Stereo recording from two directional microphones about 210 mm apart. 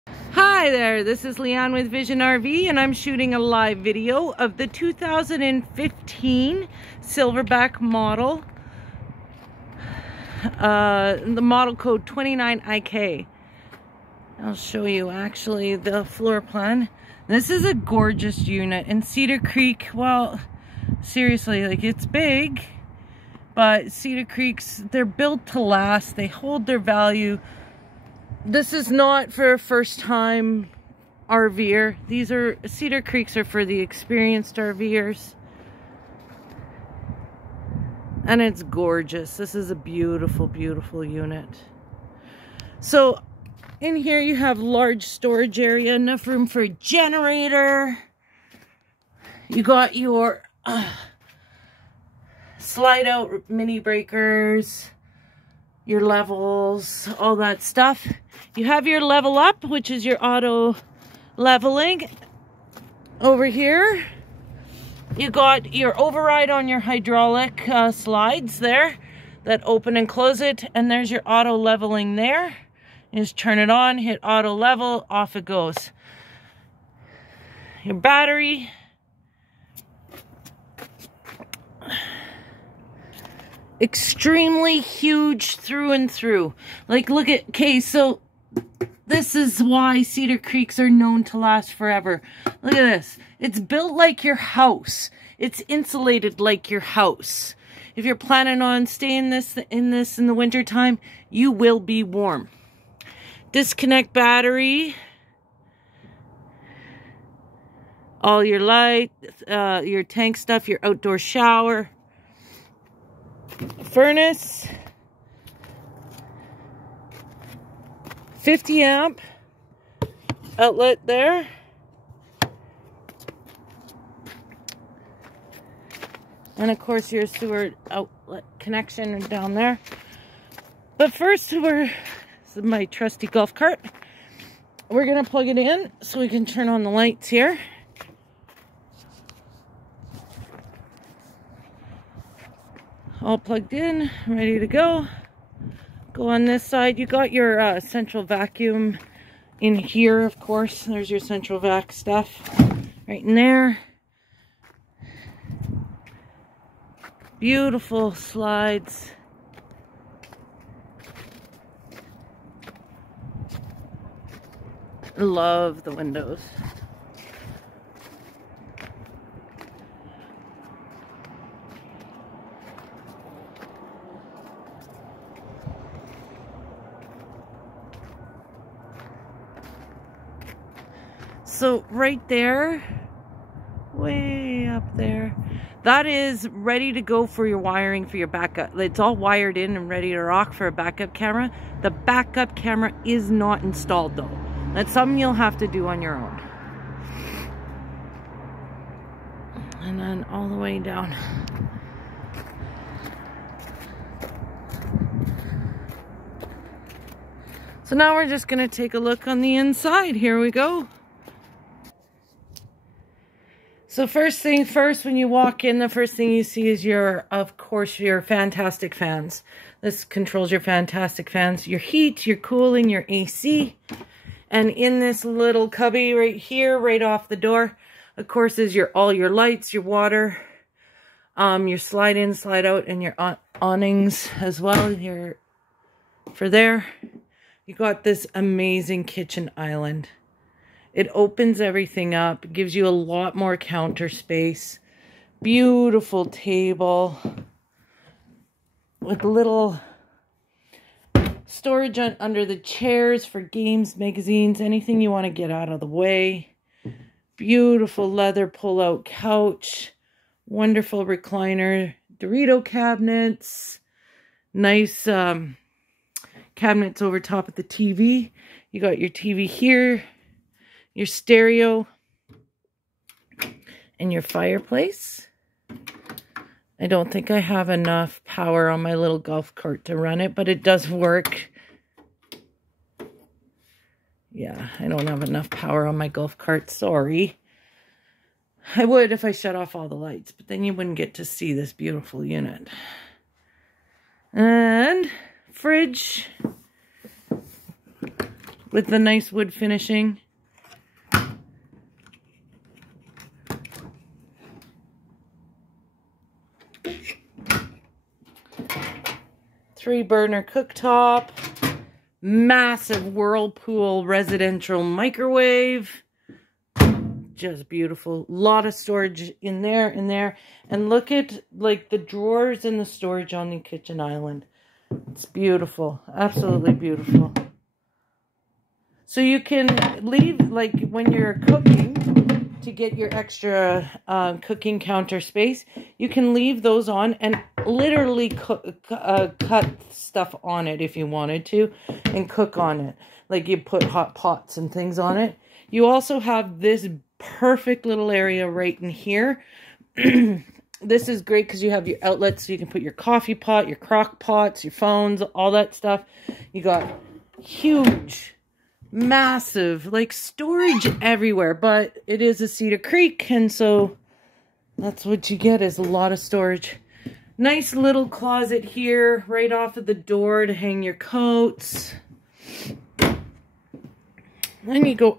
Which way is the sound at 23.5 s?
10° right (ahead or behind).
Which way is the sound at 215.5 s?
5° right (ahead or behind).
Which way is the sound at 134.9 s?
20° right (ahead or behind).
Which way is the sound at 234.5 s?
5° left (ahead or behind).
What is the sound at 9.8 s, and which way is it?
Speech, centre (ahead or behind).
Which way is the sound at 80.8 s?
10° left (ahead or behind).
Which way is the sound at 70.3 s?
Centre (ahead or behind).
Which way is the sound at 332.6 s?
20° right (ahead or behind).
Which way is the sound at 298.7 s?
10° right (ahead or behind).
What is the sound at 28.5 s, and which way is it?
Speech, 20° right (ahead or behind).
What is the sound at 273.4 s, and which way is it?
Speech, 5° right (ahead or behind).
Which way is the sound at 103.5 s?
Centre (ahead or behind).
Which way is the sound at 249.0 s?
10° left (ahead or behind).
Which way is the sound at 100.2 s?
10° right (ahead or behind).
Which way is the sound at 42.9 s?
15° right (ahead or behind).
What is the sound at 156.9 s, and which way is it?
Speech, 5° right (ahead or behind).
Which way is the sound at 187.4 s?
Centre (ahead or behind).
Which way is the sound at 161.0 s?
Centre (ahead or behind).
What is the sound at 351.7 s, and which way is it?
Speech, 20° right (ahead or behind).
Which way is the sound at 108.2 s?
10° right (ahead or behind).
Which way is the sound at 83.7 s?
10° right (ahead or behind).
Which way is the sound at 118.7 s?
10° right (ahead or behind).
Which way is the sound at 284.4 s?
10° right (ahead or behind).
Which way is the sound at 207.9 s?
15° right (ahead or behind).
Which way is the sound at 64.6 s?
30° right (ahead or behind).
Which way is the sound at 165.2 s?
Centre (ahead or behind).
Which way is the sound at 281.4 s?
5° right (ahead or behind).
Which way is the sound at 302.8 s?
20° right (ahead or behind).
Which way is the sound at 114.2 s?
35° right (ahead or behind).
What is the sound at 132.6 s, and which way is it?
Speech, 5° right (ahead or behind).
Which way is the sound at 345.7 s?
5° right (ahead or behind).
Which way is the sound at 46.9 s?
35° right (ahead or behind).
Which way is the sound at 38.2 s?
5° right (ahead or behind).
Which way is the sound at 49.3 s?
15° right (ahead or behind).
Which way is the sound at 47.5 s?
25° right (ahead or behind).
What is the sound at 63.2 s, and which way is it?
Speech, 15° right (ahead or behind).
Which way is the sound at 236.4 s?
Centre (ahead or behind).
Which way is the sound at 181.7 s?
5° right (ahead or behind).